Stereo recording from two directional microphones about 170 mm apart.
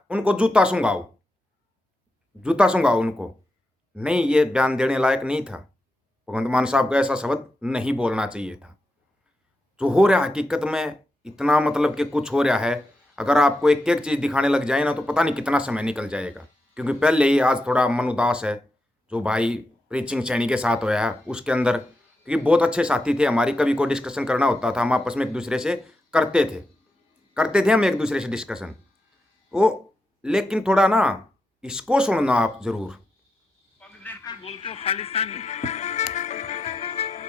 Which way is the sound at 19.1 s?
5° right (ahead or behind).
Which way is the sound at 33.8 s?
10° left (ahead or behind).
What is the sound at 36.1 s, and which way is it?
Music, 40° left (ahead or behind).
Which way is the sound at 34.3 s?
30° left (ahead or behind).